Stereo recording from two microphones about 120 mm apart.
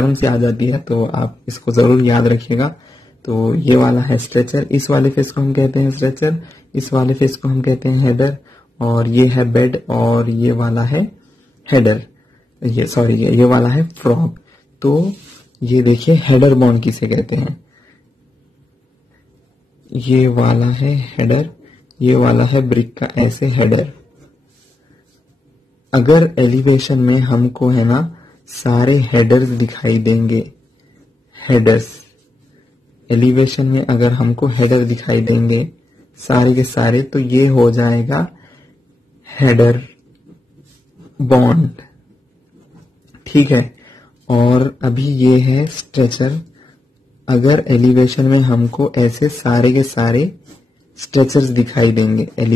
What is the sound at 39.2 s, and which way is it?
Speech, 25° left (ahead or behind).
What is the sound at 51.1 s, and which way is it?
Speech, 30° left (ahead or behind).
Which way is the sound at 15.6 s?
40° left (ahead or behind).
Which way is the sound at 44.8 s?
25° left (ahead or behind).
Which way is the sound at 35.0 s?
40° left (ahead or behind).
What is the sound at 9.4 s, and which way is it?
Speech, 40° left (ahead or behind).